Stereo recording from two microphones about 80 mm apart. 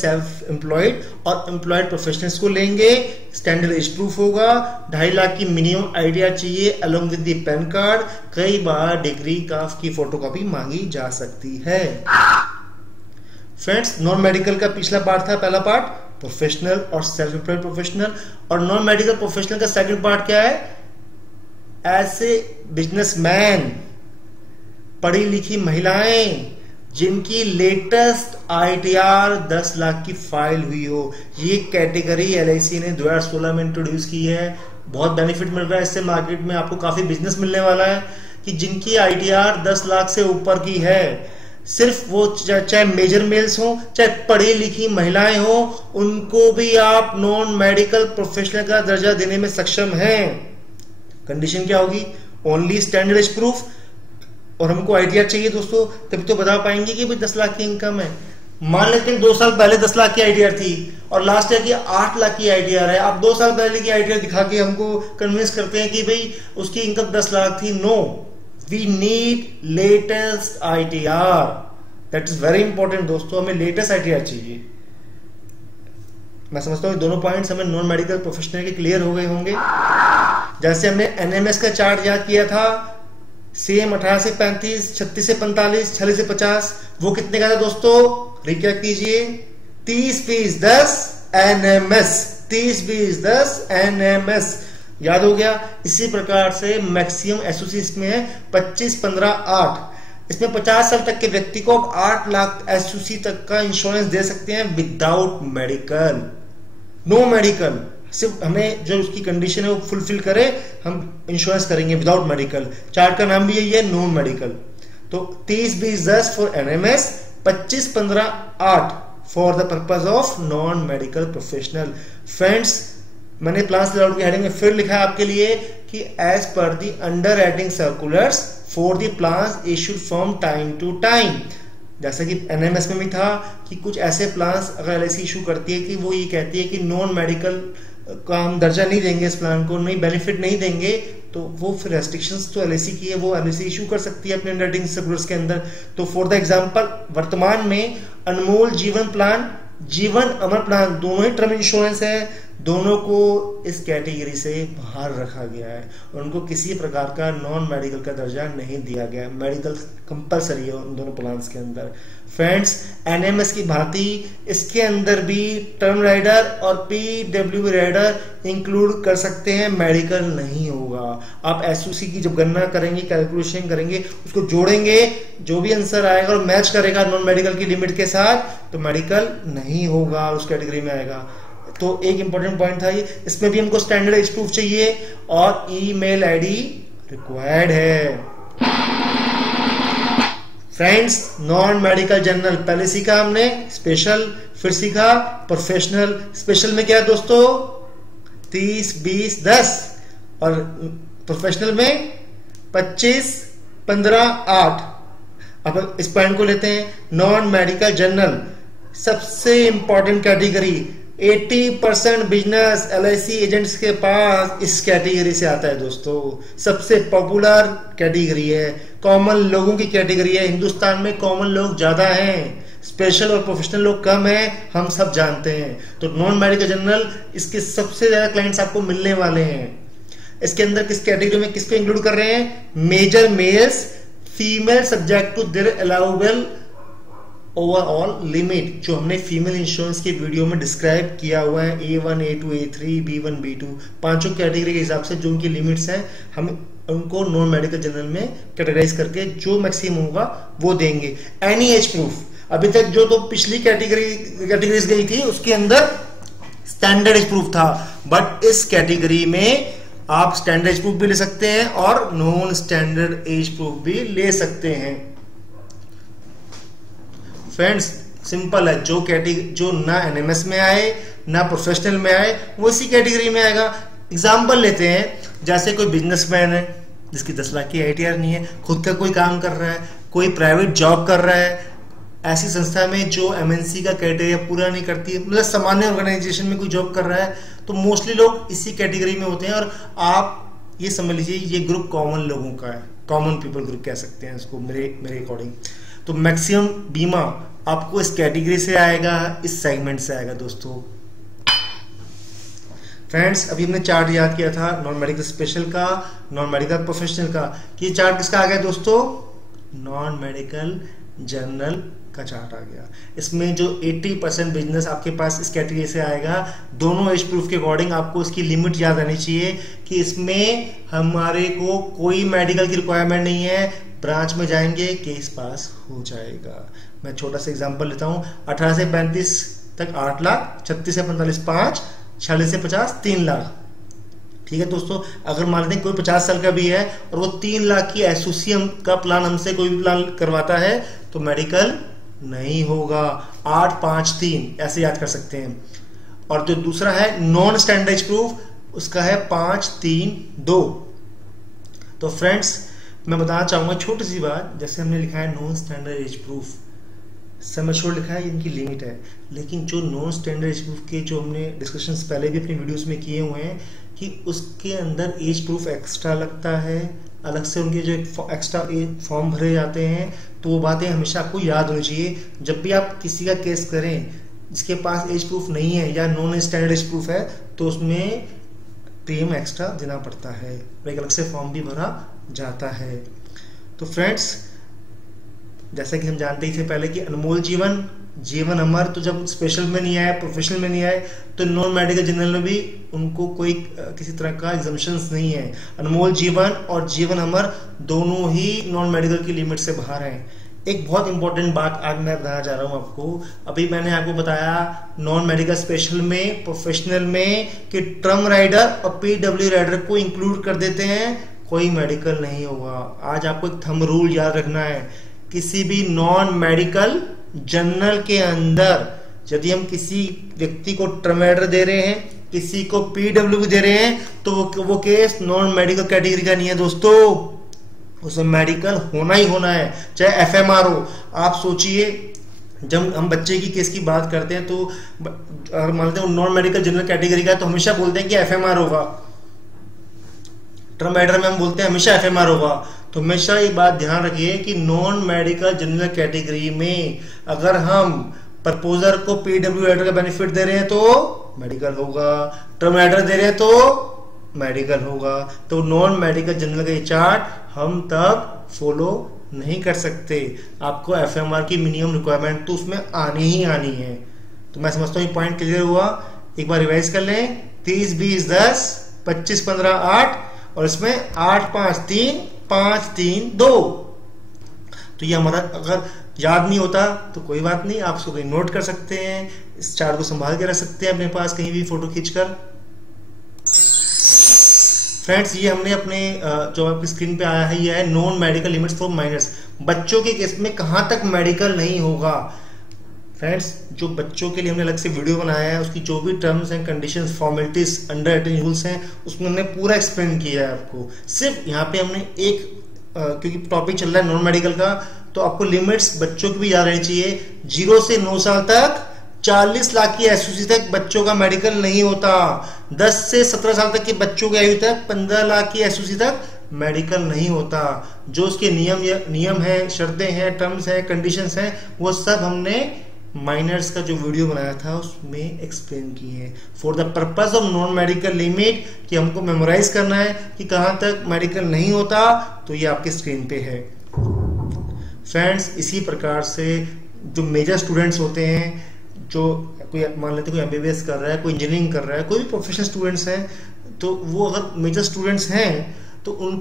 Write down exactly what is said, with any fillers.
Self employed और employed professionals को लेंगे। स्टैंडर्ड एज प्रूफ होगा, ढाई लाख की मिनिमम आइडिया चाहिए along with the pan card. कई बार डिग्री काफ की फोटोकॉपी मांगी जा सकती है। फ्रेंड्स, नॉन मेडिकल का पिछला पार्ट था, पहला पार्ट प्रोफेशनल और सेल्फ एम्प्लॉयड प्रोफेशनल, और नॉन मेडिकल प्रोफेशनल का सेकंड पार्ट क्या है? ऐसे बिजनेसमैन, पढ़ी लिखी महिलाएं जिनकी लेटेस्ट आईटीआर दस लाख की फाइल हुई हो। ये कैटेगरी एलआईसी ने दो हज़ार सोलह में इंट्रोड्यूस की है। बहुत बेनिफिट मिल रहा है इससे, मार्केट में आपको काफी बिजनेस मिलने वाला है कि जिनकी आईटीआर दस लाख से ऊपर की है। सिर्फ वो चाहे मेजर मेल्स हो चाहे पढ़ी लिखी महिलाएं हो, उनको भी आप नॉन मेडिकल प्रोफेशनल का दर्जा देने में सक्षम हैं। कंडीशन क्या होगी? ओनली स्टैंडर्ड एज प्रूफ, और हमको आइडिया चाहिए दोस्तों, तभी तो बता पाएंगे कि भाई दस लाख की इनकम है। मान लेते हैं दो साल पहले दस लाख की आइडिया थी और लास्ट ईयर की आठ लाख की आइडिया है। आप दो साल पहले की आइडिया दिखा के हमको कन्विंस करते हैं कि भाई उसकी इनकम दस लाख थी। No, we need latest ITR, that is very important दोस्तों, हमें लेटेस्ट आईटीआर चाहिए। मैं समझता हूँ दोनों पॉइंट्स हमें नॉन मेडिकल प्रोफेशनल के क्लियर हो गए होंगे। जैसे हमने एनएमएस का चार्ट याद किया था, सेम अठारह से पैंतीस, छत्तीस से पैंतालीस, छियालीस से पचास, वो कितने का था दोस्तों? रिकैप कीजिए, तीस बीस दस एनएमएस, तीस बीस दस एनएमएस, याद हो गया। इसी प्रकार से मैक्सिमम एसओसी इसमें है पच्चीस पंद्रह आठ। इसमें पचास साल तक के व्यक्ति को अब आठ लाख एसओसी तक का इंश्योरेंस दे सकते हैं विदाउट मेडिकल, नो मेडिकल। सिर्फ हमें जो उसकी कंडीशन है वो फुलफिल करे, हम इंश्योरेंस करेंगे विदाउट मेडिकल। चार्ट का नाम भी यही है, नॉन मेडिकल। तो तीस बीस दस फॉर एनएमएस, पच्चीस पंद्रह आठ for the purpose of non medical professional. Friends, मैंने प्लान्स लेआउट की हेडिंग में फिर लिखा है आपके लिए कि as per the under writing circulars for the plans issued from time to time. जैसा कि एनएमएस में भी था कि कुछ ऐसे प्लान्स अगर एलआईसी इशू करती है कि वो ये कहती है कि नॉन मेडिकल का हम दर्जा नहीं देंगे, इस प्लान को नहीं बेनिफिट नहीं देंगे, तो वो फिर रेस्ट्रिक्शंस तो एलआईसी की है, वो एलआईसी इशू कर सकती है अपने अंडरराइटिंग सर्कुलर्स के अंदर। तो फॉर द एग्जांपल, वर्तमान में अनमोल जीवन प्लान, जीवन अमर प्लान दोनों ही टर्म इंश्योरेंस है, दोनों को इस कैटेगरी से बाहर रखा गया है। उनको किसी प्रकार का नॉन मेडिकल का दर्जा नहीं दिया गया, मेडिकल कंपलसरी है उन दोनों प्लान्स के अंदर। फ्रेंड्स, एनएमएस की भांति इसके अंदर भी टर्म राइडर और पीडब्ल्यू राइडर इंक्लूड कर सकते हैं, मेडिकल नहीं होगा। आप एसओसी की जब गणना करेंगे, कैलकुलेशन करेंगे, उसको जोड़ेंगे, जो भी आंसर आएगा और मैच करेगा नॉन मेडिकल की लिमिट के साथ, तो मेडिकल नहीं होगा, उस कैटेगरी में आएगा। तो एक इंपॉर्टेंट पॉइंट था ये। इसमें भी हमको स्टैंडर्ड एज प्रूफ चाहिए और ईमेल आईडी रिक्वायर्ड है। फ्रेंड्स, नॉन मेडिकल जनरल पहले सीखा हमने, स्पेशल फिर सीखा प्रोफेशनल। स्पेशल में क्या है दोस्तों? तीस बीस दस, और प्रोफेशनल में पच्चीस पंद्रह आठ। अब इस पॉइंट को लेते हैं, नॉन मेडिकल जनरल सबसे इंपॉर्टेंट कैटेगरी। अस्सी परसेंट बिजनेस एलआईसी एजेंट्स के पास इस कैटेगरी से आता है दोस्तों। सबसे पॉपुलर कैटेगरी है, कॉमन लोगों की कैटेगरी है। हिंदुस्तान में कॉमन लोग ज्यादा हैं, स्पेशल और प्रोफेशनल लोग कम हैं, हम सब जानते हैं। तो नॉन मेडिकल जनरल, इसके सबसे ज्यादा क्लाइंट्स आपको मिलने वाले हैं। इसके अंदर किस कैटेगरी में किसको इंक्लूड कर रहे हैं? Major mails, female subject to their allowable overall limit, जो हमने फीमेल इंश्योरेंस की वीडियो में डिस्क्राइब किया हुआ है, ए one A to A three B one B to, पांचों कैटेगरी के हिसाब से जो उनकी लिमिट्स हैं, हम उनको नॉन मेडिकल जनरल में कैटेगराइज करके जो मैक्सिमम होगा वो देंगे। एनी एज प्रूफ, अभी तक जो तो पिछली कैटेगरी कैटेगरीज गई थी उसके अंदर स्टैंडर्ड एज प्रूफ था, बट इस कैटेगरी में आप स्टैंडर्ड एज प्रूफ भी ले सकते हैं और नॉन स्टैंडर्ड एज प्रूफ भी ले सकते हैं। फ्रेंड्स, सिंपल है, जो कैटेगरी जो ना एनएमएस में आए ना प्रोफेशनल में आए वो इसी कैटेगरी में आएगा। एग्जांपल लेते हैं, जैसे कोई बिजनेसमैन है जिसकी दस लाख की आईटीआर नहीं है, खुद का कोई काम कर रहा है, कोई प्राइवेट जॉब कर रहा है, ऐसी संस्था में जो एमएनसी का क्राइटेरिया पूरा नहीं करती, मतलब सामान्य ऑर्गेनाइजेशन में कोई जॉब कर रहा है, तो मोस्टली लोग इसी कैटेगरी में होते हैं। और आप ये समझ लीजिए ये ग्रुप कॉमन लोगों का है, कॉमन पीपल ग्रुप कह सकते हैं इसको मेरे मेरे अकॉर्डिंग। तो मैक्सिमम बीमा आपको इस कैटेगरी से आएगा, इस सेगमेंट से आएगा दोस्तों। फ्रेंड्स अभी हमने चार्ट याद किया था नॉन मेडिकल स्पेशल का, नॉन मेडिकल प्रोफेशनल का। ये चार्ट किसका आ गया दोस्तों? नॉन मेडिकल जनरल का चार्ट आ गया। इसमें जो अस्सी परसेंट बिजनेस आपके पास इस कैटेगरी से आएगा, दोनों एज प्रूफ के अकॉर्डिंग आपको इसकी लिमिट याद आनी चाहिए कि इसमें हमारे को कोई मेडिकल की रिक्वायरमेंट नहीं है, ब्रांच में जाएंगे केस पास हो जाएगा। मैं छोटा सा एग्जांपल लेता हूं, अठारह से पैंतीस तक आठ लाख, छत्तीस से पैंतालीस पांच, छियालीस से पचास तीन लाख। ठीक है दोस्तों, अगर मान लेते हैं कोई पचास साल का भी है और वो तीन लाख की एसोसिएम का प्लान हमसे कोई भी प्लान करवाता है तो मेडिकल नहीं होगा। आठ पांच तीन ऐसे याद कर सकते हैं। और जो दूसरा है नॉन स्टैंडर्ड प्रूफ, उसका है पांच तीन दो। तो फ्रेंड्स मैं बताना चाहूंगा छोटी सी बात, जैसे हमने लिखा है नॉन स्टैंडर्ड एज प्रूफ, समय छोड़ लिखा है, इनकी लिमिट है। लेकिन जो नॉन स्टैंडर्ड एज प्रूफ के जो हमने डिस्कशंस पहले भी अपनी वीडियोस में किए हुए हैं कि उसके अंदर एज प्रूफ एक्स्ट्रा लगता है, अलग से उनके जो एक्स्ट्रा फॉर्म भरे जाते हैं। तो वो बातें हमेशा आपको याद होनी चाहिए। जब भी आप किसी का केस करें जिसके पास एज प्रूफ नहीं है या नॉन स्टैंडर्ड एज प्रूफ है, तो उसमें प्रीमियम एक्स्ट्रा देना पड़ता है, एक अलग से फॉर्म भी भरा जाता है। तो फ्रेंड्स जैसा कि हम जानते ही थे पहले कि अनमोल जीवन, जीवन अमर, तो जब स्पेशल में नहीं आए, प्रोफेशनल में नहीं आए, तो नॉन मेडिकल जनरल में भी उनको कोई किसी तरह का एग्जम्पशंस नहीं है। अनमोल जीवन और जीवन अमर दोनों ही नॉन मेडिकल की लिमिट से बाहर हैं। एक बहुत इंपॉर्टेंट बात आज मैं बताना चाह रहा हूं आपको। अभी मैंने आपको बताया नॉन मेडिकल स्पेशल में, प्रोफेशनल में कि टर्म राइडर और पीडब्ल्यू राइडर को इंक्लूड कर देते हैं, कोई मेडिकल नहीं होगा। आज आपको एक थंब रूल याद रखना है, किसी भी नॉन मेडिकल जनरल के अंदर यदि हम किसी व्यक्ति को टर्म राइडर दे रहे हैं, किसी को पीडब्ल्यू दे रहे हैं, तो वो, वो केस नॉन मेडिकल कैटेगरी का नहीं है दोस्तों, उसमें मेडिकल होना ही होना है, चाहे एफएमआर हो। आप सोचिए जब हम बच्चे की केस की बात करते हैं तो अगर मानते हैं नॉन मेडिकल जनरल कैटेगरी का, तो हमेशा बोलते हैं कि एफएमआर होगा। टर्म राइडर में हम बोलते हैं हमेशा एफएमआर होगा। तो हमेशा ये बात ध्यान रखिए कि नॉन मेडिकल जनरल कैटेगरी में अगर हम प्रपोजर को पीडब्ल्यू राइडर का बेनिफिट दे रहे हैं तो मेडिकल होगा, टर्म राइडर दे रहे हैं तो मेडिकल होगा। तो नॉन मेडिकल जनरल का चार्ट हम तब फॉलो नहीं कर सकते। आपको एफएमआर की मिनिमम रिक्वायरमेंट तो उसमें आनी ही आनी है। तो मैं समझता हूँ पॉइंट क्लियर हुआ। एक बार रिवाइज कर लें, तीस बीस दस, पच्चीस पंद्रह आठ, और इसमें आठ पांच तीन, पांच तीन दो। तो ये हमारा अगर याद नहीं होता तो कोई बात नहीं, आप उसको नोट कर सकते हैं, इस चार्ट को संभाल के रख सकते हैं अपने पास कहीं भी फोटो खींचकर। फ्रेंड्स ये हमने अपने जो आपकी स्क्रीन पे आया है, ये है non medical limits for miners. बच्चों के केस में कहां तक मेडिकल नहीं होगा। फ्रेंड्स जो बच्चों के लिए हमने अलग से वीडियो बनाया है, उसकी जो भी terms and conditions, formalities, under eighteen rules हैं, उसमें हमने पूरा एक्सप्लेन किया है आपको। सिर्फ यहाँ पे हमने एक आ, क्योंकि टॉपिक चल रहा है नॉन मेडिकल का, तो आपको लिमिट्स बच्चों की भी याद रहनी चाहिए। जीरो से नौ साल तक चालीस लाख की एसओसी तक बच्चों का मेडिकल नहीं होता। दस से सत्रह साल तक के बच्चों की आयु तक पंद्रह लाख की एसओसी तक मेडिकल नहीं होता। जो उसके नियम नियम है, शर्तें हैं, टर्म्स हैं, कंडीशंस हैं, वो सब हमने माइनर्स का जो वीडियो बनाया था उसमें एक्सप्लेन किए हैं। For the purpose of non medical limit कि हमको मेमोराइज करना है कि कहां तक मेडिकल नहीं होता, तो ये आपके स्क्रीन पे है। फ्रेंड्स इसी प्रकार से जो मेजर स्टूडेंट्स होते हैं, जो कोई मान लेते कोई एमबीबीएस कर रहा है, कोई इंजीनियरिंग कर रहा है, कोई भी प्रोफेशनल स्टूडेंट्स हैं, तो वो अगर मेजर स्टूडेंट्स हैं तो उन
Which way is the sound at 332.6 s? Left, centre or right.
Centre.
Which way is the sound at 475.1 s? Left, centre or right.
Centre.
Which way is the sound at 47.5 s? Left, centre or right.
Centre.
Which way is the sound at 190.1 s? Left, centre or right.
Centre.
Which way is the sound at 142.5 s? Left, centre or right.
Centre.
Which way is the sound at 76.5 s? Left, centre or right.
Centre.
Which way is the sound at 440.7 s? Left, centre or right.
Centre.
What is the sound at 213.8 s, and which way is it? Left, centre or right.
Speech, centre.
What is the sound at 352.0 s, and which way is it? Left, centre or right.
A man's voice, centre.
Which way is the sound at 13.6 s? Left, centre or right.
Centre.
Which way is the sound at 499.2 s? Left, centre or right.
Centre.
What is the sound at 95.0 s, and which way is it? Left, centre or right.
A man's voice, centre.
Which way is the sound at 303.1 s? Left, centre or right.
Centre.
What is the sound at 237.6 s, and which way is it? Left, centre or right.
A man's voice, centre.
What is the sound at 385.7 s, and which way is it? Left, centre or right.
Speech, centre.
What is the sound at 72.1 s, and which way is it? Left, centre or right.
A man's voice, centre.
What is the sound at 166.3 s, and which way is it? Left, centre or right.
Mantra, centre.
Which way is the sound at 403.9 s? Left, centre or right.
Centre.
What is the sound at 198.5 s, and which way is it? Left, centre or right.
A woman's voice, centre.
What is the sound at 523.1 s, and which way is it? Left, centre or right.
A man's voice, centre.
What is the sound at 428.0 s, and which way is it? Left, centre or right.
A man's voice, centre.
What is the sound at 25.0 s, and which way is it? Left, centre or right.
Speech, centre.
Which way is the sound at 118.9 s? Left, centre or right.
Centre.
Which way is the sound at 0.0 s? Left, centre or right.
Centre.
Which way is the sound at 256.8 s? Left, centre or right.
Centre.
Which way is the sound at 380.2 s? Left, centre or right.
Centre.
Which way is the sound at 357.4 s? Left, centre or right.
Centre.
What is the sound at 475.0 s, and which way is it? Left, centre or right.
A man's voice, centre.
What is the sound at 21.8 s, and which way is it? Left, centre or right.
A man's voice, centre.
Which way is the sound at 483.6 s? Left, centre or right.
Centre.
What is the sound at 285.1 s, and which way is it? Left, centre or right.
A man's voice, centre.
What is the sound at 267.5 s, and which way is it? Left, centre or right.
Speech, centre.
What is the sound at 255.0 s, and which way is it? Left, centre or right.
Speech, left.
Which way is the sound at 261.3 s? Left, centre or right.
Centre.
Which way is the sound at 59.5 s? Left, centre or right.
Centre.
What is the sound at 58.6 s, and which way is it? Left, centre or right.
A man's voice, centre.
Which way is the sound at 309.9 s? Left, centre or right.
Centre.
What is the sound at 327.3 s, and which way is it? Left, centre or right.
A man's voice, centre.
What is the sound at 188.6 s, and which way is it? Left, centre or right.
Music, centre.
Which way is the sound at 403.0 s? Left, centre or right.
Centre.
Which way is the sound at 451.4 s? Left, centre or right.
Centre.